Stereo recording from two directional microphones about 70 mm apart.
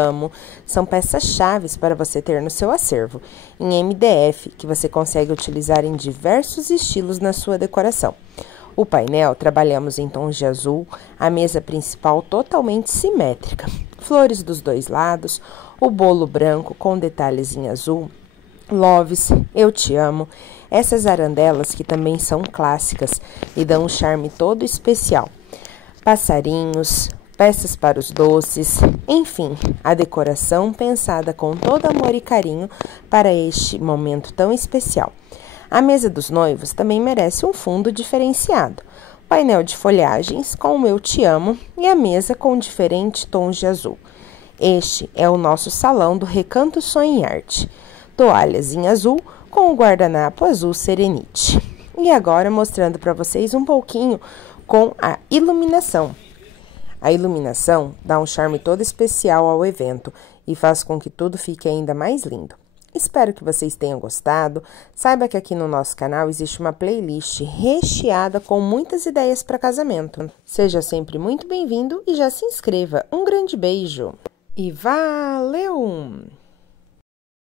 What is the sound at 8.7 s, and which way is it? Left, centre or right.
A woman's voice, left.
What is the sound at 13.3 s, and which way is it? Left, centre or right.
Speech, left.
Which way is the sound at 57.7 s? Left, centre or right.
Centre.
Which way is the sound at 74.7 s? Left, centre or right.
Left.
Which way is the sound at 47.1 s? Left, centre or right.
Left.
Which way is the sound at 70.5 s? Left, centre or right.
Left.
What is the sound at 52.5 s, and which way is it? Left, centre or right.
A woman's voice, left.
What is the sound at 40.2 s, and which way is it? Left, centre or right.
A woman's voice, left.